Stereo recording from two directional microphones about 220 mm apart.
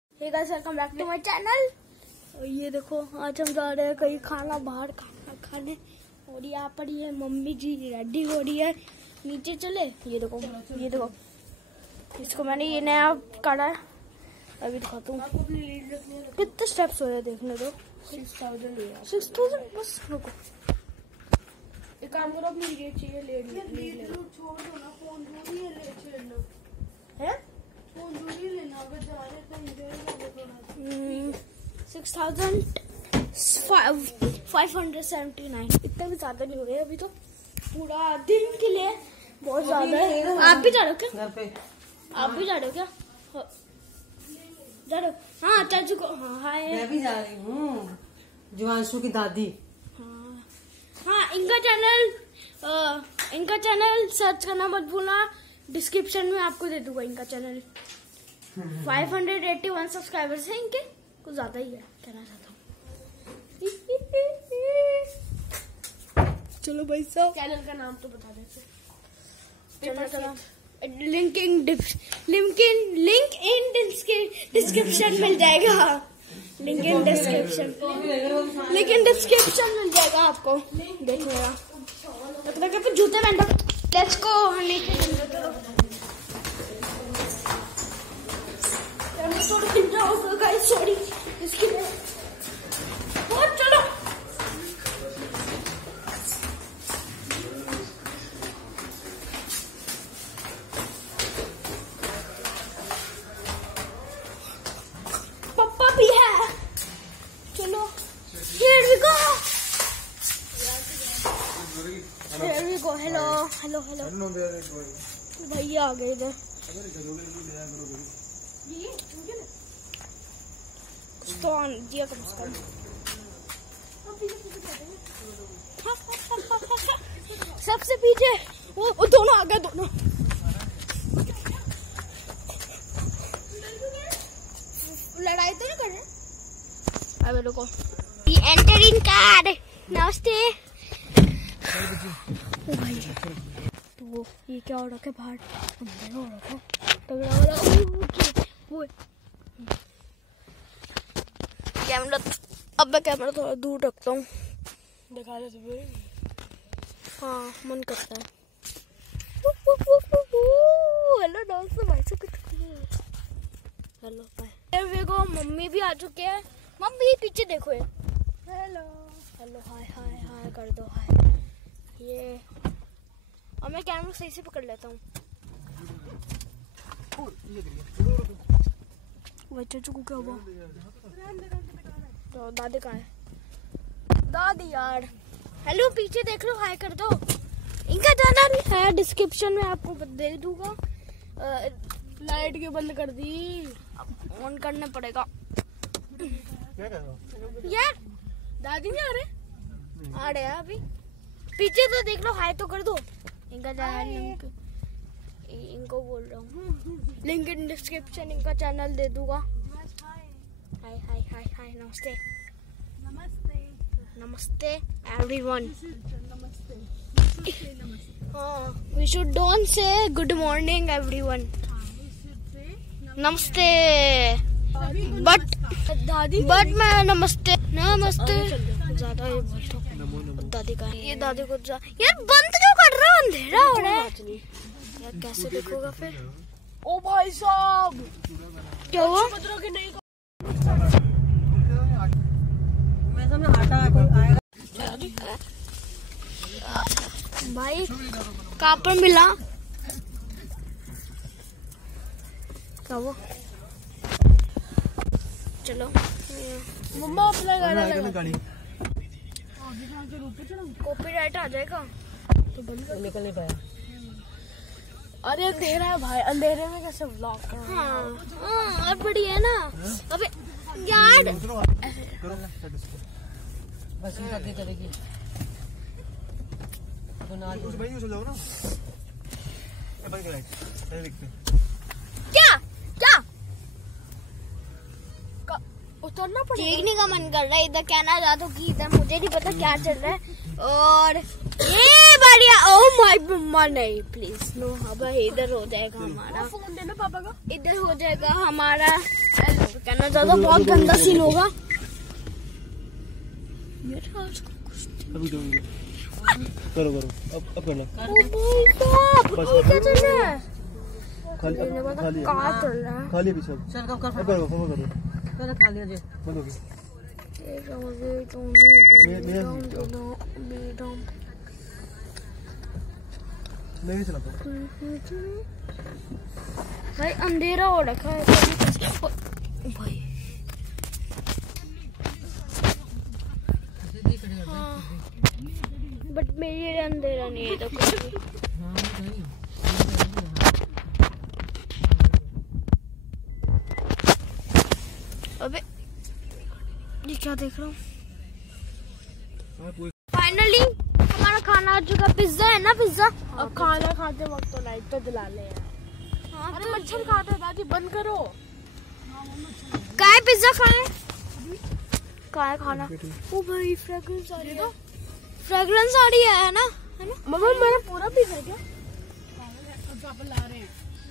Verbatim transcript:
Hey guys, welcome back to my channel. ये देखो, आज हम जा रहे हैं कहीं खाना बाहर खाना खाने, और यहाँ पर ये मम्मी जी रेडी हो रही है। नीचे चले, ये देखो ये देखो इसको मैंने ये नया काटा है, अभी दिखाता हूँ। कितने स्टेप्स हो रहे हैं देखने दो। सिक्स थाउजेंड सिक्स थाउजेंड बस। रुको, एक काम करो, अपनी लीड चाहिए ले लो। छोड़ दो ना, फोन दूरी ले लो है, फोन दूरी लेना अगर जा रहे तो enjoy. Six thousand five hundred seventy nine, इतना भी ज्यादा नहीं हो रहे अभी तो, पूरा दिन के लिए बहुत ज्यादा है। आप भी जा रहे हो क्या? घर पे आप भी जा रहे हो क्या? जा रहे हो? हाँ चाचू को। हाँ हाय, मैं भी जा रही हूँ, जुवांशु की दादी। हाँ हाँ, इनका चैनल आ, इनका चैनल सर्च करना मत भूलना, डिस्क्रिप्शन में आपको दे दूंगा इनका channel. Five hundred eighty one subscribers हैं इनके, कुछ ज्यादा ही है, कहना चाहता हूँ। चलो भाई साहब, चैनल का नाम तो बता देते। चैनल का नाम link in link in link in description मिल जाएगा। Link in description link in description मिल जाएगा आपको, देख लेना। तब तक तो जूते पहन लो। लेट्स गो, सॉरी इसके लिए। और चलो पापा भी है, चलो here we go here we go। Hello hello hello भैया आ गए इधर। तो दिया कम से कम। सबसे पीछे वो, वो दोनों आ गए, दोनों। लड़ाई तो नहीं कर रहे? अबे रुको, एंटर इन कार। नमस्ते। ओ भाई, तो ये क्या हो रहा है बाहर? अंदर हो रहा है तगड़ा हो रहा। वो कैमरा, अब मैं कैमरा थोड़ा दूर रखता हूँ, दिखा दे। हाँ मन करता है। हेलो दोस्तों, भाई से कुछ हेलो बाय। देखो मम्मी भी आ चुके हैं। मम्मी पीछे देखो, ये हेलो हेलो हाय हाय हाय कर दो हाय। ये और मैं कैमरा सही से पकड़ लेता हूँ। बच्चे को क्या हुआ? तो दादी कहाँ है? दादी यार, हेलो पीछे देख लो, हाय कर दो। इनका चैनल है डिस्क्रिप्शन में, आपको दे दूंगा। लाइट क्यों बंद कर दी? अब ऑन करना पड़ेगा। क्या कर रहे हो यार? दादी नहीं आ रहे? आ रहे हैं अभी। पीछे तो देख लो, हाय तो कर दो। ఇంకా ఛానల్ लिंक इनको बोल रहा हूँ लिंक इन डिस्क्रिप्शन इनका चैनल दे दूंगा। हाय हाय हाय हाय नमस्ते नमस्ते नमस्ते एवरीवन। हाँ we should don't say good morning everyone, नमस्ते बट बट मैं नमस्ते नमस्ते ज्यादा ये बोलता हूँ दादी का। ये दादी को यार बंद क्यों कर रहा है, अंधेरा हो रहा है यार, कैसे देखोगा फिर। ओ भाई साहब क्या हुआ? भाई कहाँ पर मिला? क्या वो? चलो मम्मा अपना गाना लगा, कॉपीराइट आ जाएगा तो बंद कर। निकल नहीं पाया। अरे अंधेरा है भाई, अंधेरे में कैसे व्लॉग करना। हाँ हाँ और बढ़िया है ना। अबे यार बस ये आगे करेगी उस भाई उसे जाओ ना। बंद कराइए पहले लिखते क्या क्या उतरना पड़ेगा। देखने का मन कर रहा है, इधर कहना चाहता हूँ कि इधर मुझे नहीं पता क्या चल रहा है। और ये बढ़िया। ओह माय मम्मा नहीं प्लीज नो। अब इधर हो जाएगा हमारा, फोन देना पापा का, इधर हो जाएगा हमारा। कहना चाहता हूँ बहुत गंदा सीन होगा। करो करो अब अब करना। क्या चल रहा है? खाली कहाँ चल रहा है? खाली भी सब चल कब कर करो करो करो पहले खा लिया जे बंद हो गई। एक मुझे तो नहीं तो दो बेडम नहीं चला भाई, अंधेरा हो रखा है भाई। हाँ बट मेरे अंधेरा नहीं है तो कुछ। अबे ये क्या देख रहा हूँ? फाइनली हमारा खाना आ चुका। पिज्जा है ना, पिज्जा। अब खाना खाते वक्त तो लाइट तो जला ले यार। हाँ अरे मच्छर खाते दादी, बंद करो। क्या है पिज्जा खाए? क्या है खाना? ओ भाई फ्रेग्रेंस आ रही है, फ्रेग्रेंस आ रही है ना, है ना? मम्मा मेरा पूरा पिज्जा क्या? ला रहे हैं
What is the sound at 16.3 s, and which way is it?
Speech, 20° right (ahead or behind).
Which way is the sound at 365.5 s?
15° left (ahead or behind).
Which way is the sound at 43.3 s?
25° right (ahead or behind).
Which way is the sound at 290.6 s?
40° right (ahead or behind).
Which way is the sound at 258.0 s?
30° right (ahead or behind).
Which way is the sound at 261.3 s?
15° right (ahead or behind).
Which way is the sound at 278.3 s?
15° right (ahead or behind).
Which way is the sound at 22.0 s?
45° right (ahead or behind).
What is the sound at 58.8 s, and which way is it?
A woman's voice, 20° right (ahead or behind).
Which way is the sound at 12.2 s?
25° right (ahead or behind).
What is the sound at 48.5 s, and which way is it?
A woman's voice, 20° right (ahead or behind).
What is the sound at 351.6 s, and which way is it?
Speech, 25° right (ahead or behind).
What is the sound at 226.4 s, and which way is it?
Speech, centre (ahead or behind).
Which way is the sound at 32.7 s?
30° right (ahead or behind).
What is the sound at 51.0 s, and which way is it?
A woman's voice, 30° right (ahead or behind).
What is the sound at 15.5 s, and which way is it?
Speech, 40° right (ahead or behind).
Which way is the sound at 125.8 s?
30° right (ahead or behind).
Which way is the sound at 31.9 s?
30° right (ahead or behind).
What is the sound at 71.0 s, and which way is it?
A woman's voice, 40° right (ahead or behind).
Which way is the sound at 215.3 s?
Centre (ahead or behind).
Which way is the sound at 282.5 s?
15° right (ahead or behind).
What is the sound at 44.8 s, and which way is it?
A woman's voice, 30° right (ahead or behind).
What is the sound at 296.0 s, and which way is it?
Speech, 45° right (ahead or behind).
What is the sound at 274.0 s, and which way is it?
Speech, 15° right (ahead or behind).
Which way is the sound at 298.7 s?
15° right (ahead or behind).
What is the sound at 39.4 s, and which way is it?
A woman's voice, 15° right (ahead or behind).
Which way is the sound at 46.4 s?
25° right (ahead or behind).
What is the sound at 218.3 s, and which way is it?
Speech, 25° right (ahead or behind).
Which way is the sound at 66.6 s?
35° right (ahead or behind).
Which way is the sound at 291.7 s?
20° right (ahead or behind).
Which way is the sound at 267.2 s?
30° left (ahead or behind).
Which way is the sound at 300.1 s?
15° right (ahead or behind).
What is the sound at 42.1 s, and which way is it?
Speech, 25° right (ahead or behind).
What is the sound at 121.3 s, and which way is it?
Speech, 30° right (ahead or behind).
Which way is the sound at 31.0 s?
45° right (ahead or behind).